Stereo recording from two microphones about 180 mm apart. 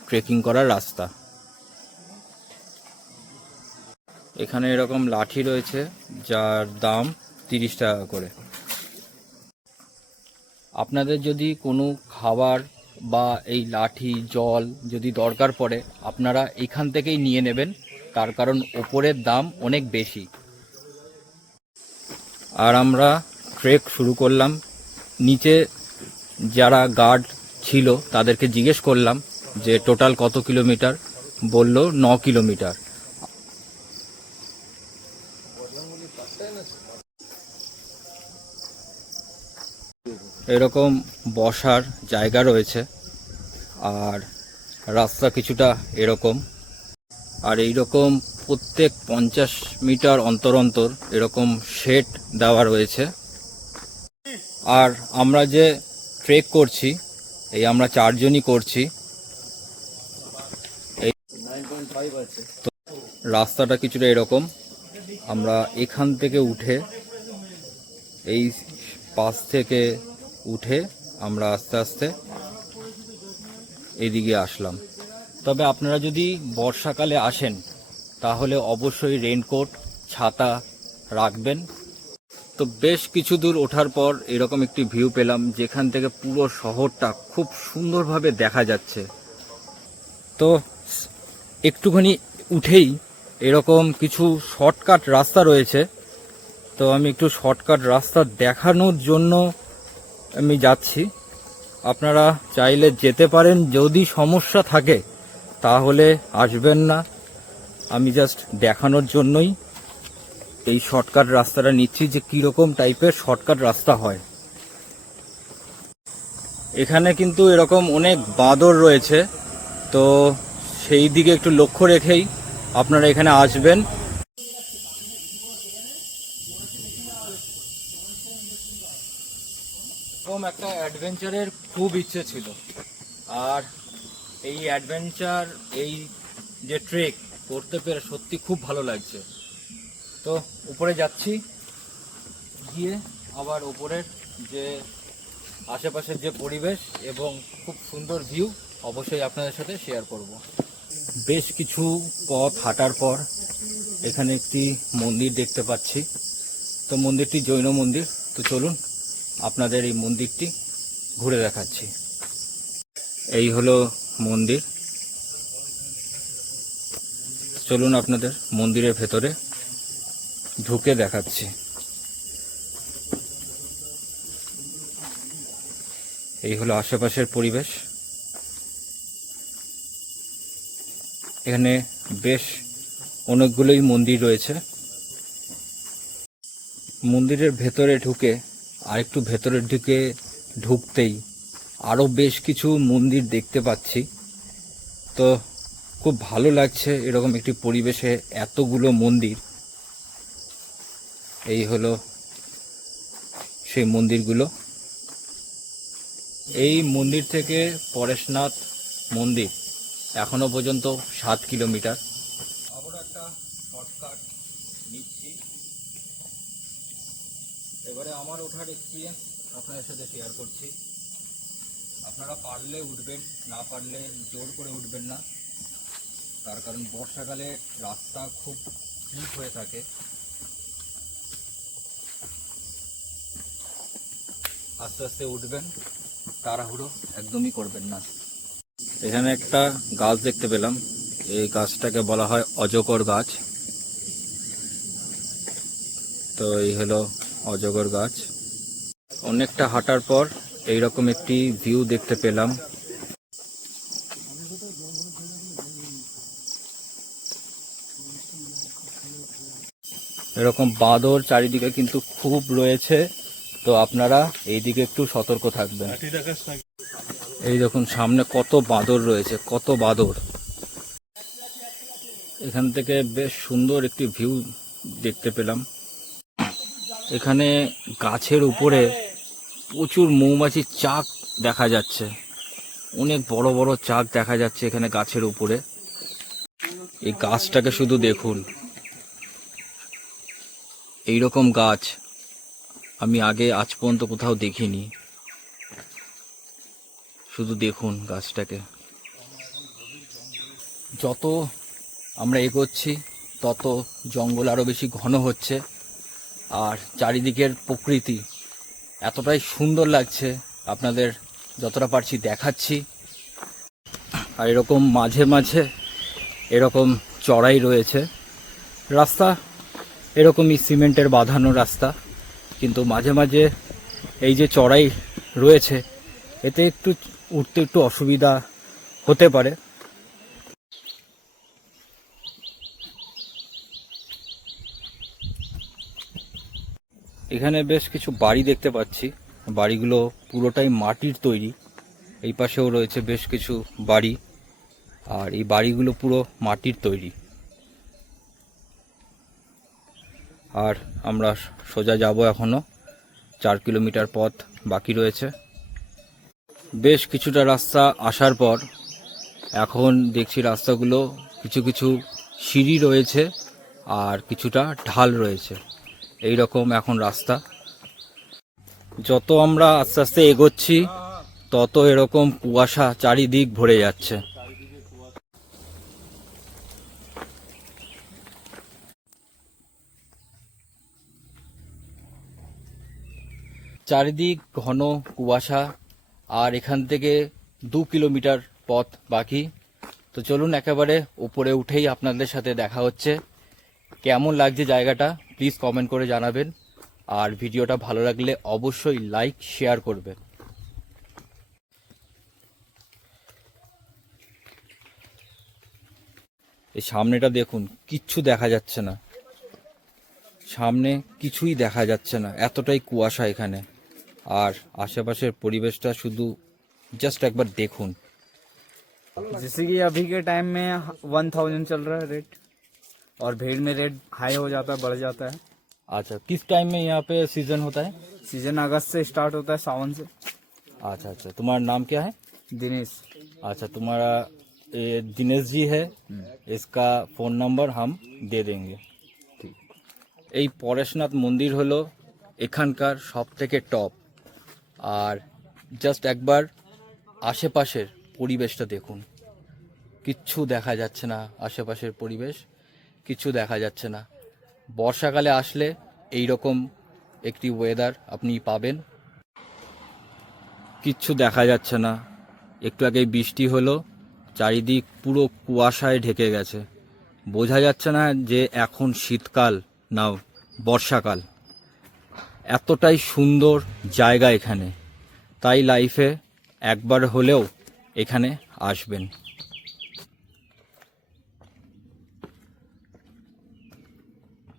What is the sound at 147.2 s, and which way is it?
Speech, 5° right (ahead or behind).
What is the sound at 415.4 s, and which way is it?
Speech, centre (ahead or behind).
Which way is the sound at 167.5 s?
Centre (ahead or behind).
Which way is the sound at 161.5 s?
5° right (ahead or behind).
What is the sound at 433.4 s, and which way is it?
Speech, 15° right (ahead or behind).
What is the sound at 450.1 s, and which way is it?
A man's voice, centre (ahead or behind).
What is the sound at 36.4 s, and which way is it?
Cricket, 55° left (ahead or behind).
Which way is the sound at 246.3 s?
Centre (ahead or behind).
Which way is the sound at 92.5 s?
Centre (ahead or behind).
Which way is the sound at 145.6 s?
5° right (ahead or behind).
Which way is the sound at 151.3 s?
15° right (ahead or behind).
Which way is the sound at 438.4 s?
15° right (ahead or behind).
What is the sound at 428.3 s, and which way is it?
Speech, 15° left (ahead or behind).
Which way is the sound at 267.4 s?
Centre (ahead or behind).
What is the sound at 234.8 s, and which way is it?
Speech, centre (ahead or behind).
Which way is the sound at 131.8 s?
Centre (ahead or behind).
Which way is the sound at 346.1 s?
Centre (ahead or behind).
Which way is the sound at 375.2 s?
5° right (ahead or behind).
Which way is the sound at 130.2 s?
Centre (ahead or behind).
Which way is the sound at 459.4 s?
35° left (ahead or behind).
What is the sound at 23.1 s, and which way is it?
Speech, 5° left (ahead or behind).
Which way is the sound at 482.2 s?
10° right (ahead or behind).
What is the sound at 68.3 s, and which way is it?
Speech, 5° right (ahead or behind).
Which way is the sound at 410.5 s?
Centre (ahead or behind).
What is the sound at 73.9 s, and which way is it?
Speech, centre (ahead or behind).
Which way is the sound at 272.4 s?
5° right (ahead or behind).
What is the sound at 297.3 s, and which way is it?
Speech, centre (ahead or behind).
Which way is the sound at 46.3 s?
5° right (ahead or behind).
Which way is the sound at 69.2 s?
5° right (ahead or behind).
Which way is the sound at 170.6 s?
Centre (ahead or behind).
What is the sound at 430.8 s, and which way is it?
Speech, 15° right (ahead or behind).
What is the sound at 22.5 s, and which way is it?
Speech, 5° left (ahead or behind).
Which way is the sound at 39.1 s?
15° right (ahead or behind).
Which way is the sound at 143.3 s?
Centre (ahead or behind).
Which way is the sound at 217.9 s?
5° right (ahead or behind).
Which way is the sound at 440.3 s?
Centre (ahead or behind).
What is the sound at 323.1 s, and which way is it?
Speech, 5° left (ahead or behind).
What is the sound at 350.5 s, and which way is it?
Speech, 5° right (ahead or behind).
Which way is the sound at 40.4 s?
Centre (ahead or behind).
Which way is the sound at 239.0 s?
Centre (ahead or behind).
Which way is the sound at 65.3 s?
5° right (ahead or behind).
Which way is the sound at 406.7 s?
Centre (ahead or behind).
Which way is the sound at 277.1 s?
Centre (ahead or behind).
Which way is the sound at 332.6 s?
40° right (ahead or behind).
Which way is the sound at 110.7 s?
15° left (ahead or behind).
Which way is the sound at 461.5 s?
Centre (ahead or behind).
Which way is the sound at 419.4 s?
15° left (ahead or behind).